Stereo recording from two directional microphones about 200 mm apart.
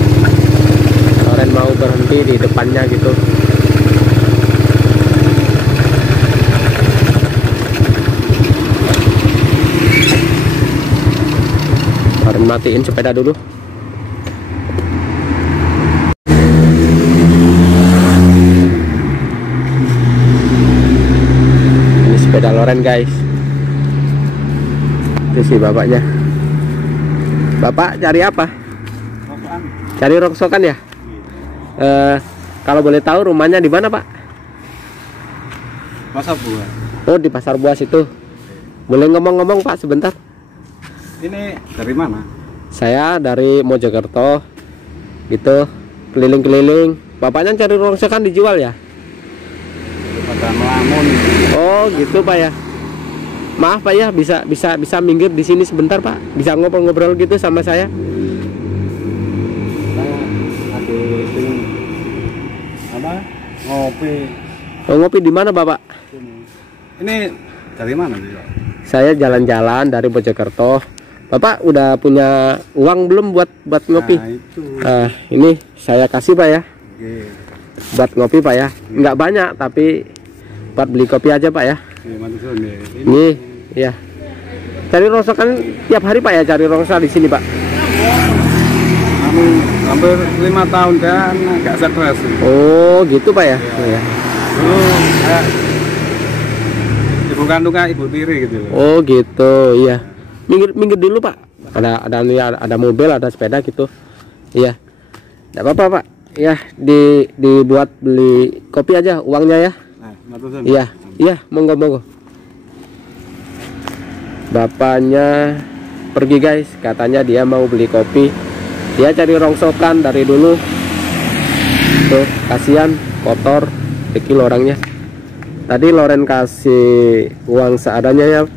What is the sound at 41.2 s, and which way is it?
Speech, centre (ahead or behind).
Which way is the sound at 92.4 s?
20° right (ahead or behind).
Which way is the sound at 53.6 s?
40° left (ahead or behind).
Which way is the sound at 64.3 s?
40° right (ahead or behind).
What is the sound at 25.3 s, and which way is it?
Speech, 15° right (ahead or behind).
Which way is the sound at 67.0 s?
5° left (ahead or behind).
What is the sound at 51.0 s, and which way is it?
Speech, 50° left (ahead or behind).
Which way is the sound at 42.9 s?
20° left (ahead or behind).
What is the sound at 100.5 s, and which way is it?
A man's voice, 35° left (ahead or behind).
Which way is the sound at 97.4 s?
Centre (ahead or behind).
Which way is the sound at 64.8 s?
20° left (ahead or behind).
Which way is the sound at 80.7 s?
15° left (ahead or behind).